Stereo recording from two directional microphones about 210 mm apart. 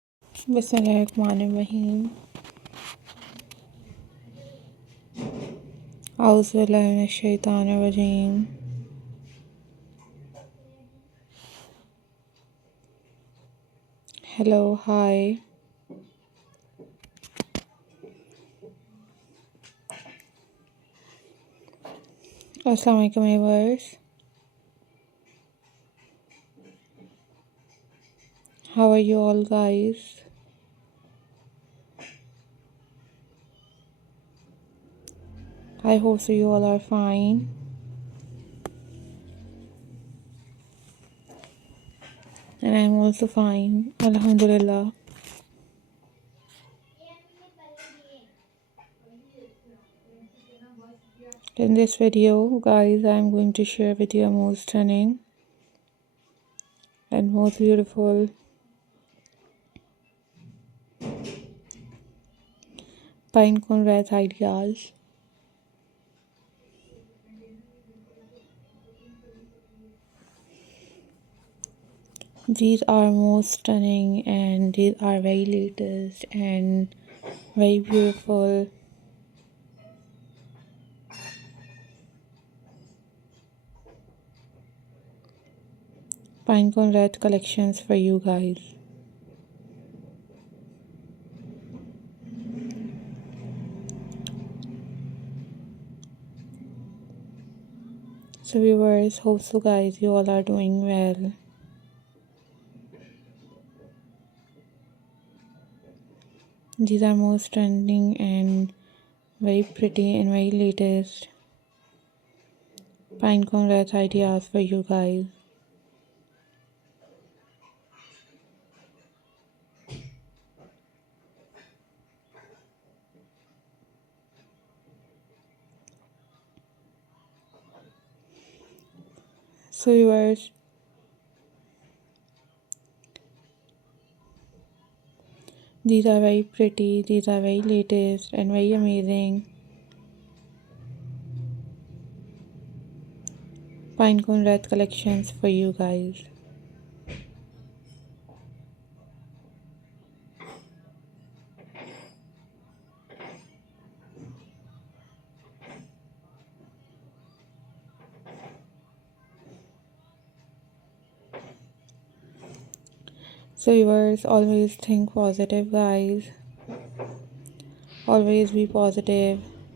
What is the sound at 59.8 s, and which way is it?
Music, 50° right (ahead or behind).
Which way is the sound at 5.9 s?
50° right (ahead or behind).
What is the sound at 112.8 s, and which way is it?
Speech, 55° right (ahead or behind).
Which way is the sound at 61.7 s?
55° right (ahead or behind).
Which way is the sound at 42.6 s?
50° right (ahead or behind).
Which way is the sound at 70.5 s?
50° right (ahead or behind).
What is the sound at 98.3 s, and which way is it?
Speech, 55° right (ahead or behind).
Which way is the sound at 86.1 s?
55° right (ahead or behind).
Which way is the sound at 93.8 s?
55° right (ahead or behind).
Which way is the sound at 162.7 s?
55° right (ahead or behind).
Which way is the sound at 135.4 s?
55° right (ahead or behind).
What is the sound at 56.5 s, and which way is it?
Speech, 55° right (ahead or behind).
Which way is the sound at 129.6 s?
55° right (ahead or behind).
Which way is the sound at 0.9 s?
40° right (ahead or behind).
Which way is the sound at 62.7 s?
55° right (ahead or behind).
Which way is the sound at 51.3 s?
55° right (ahead or behind).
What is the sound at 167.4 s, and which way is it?
Speech, 55° right (ahead or behind).